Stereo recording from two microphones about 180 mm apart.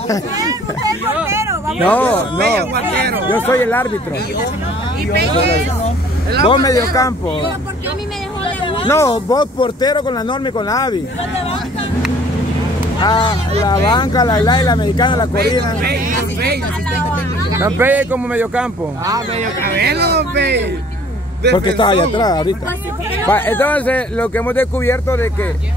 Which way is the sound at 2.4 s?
60° right (ahead or behind).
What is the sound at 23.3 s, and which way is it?
Speech, 10° left (ahead or behind).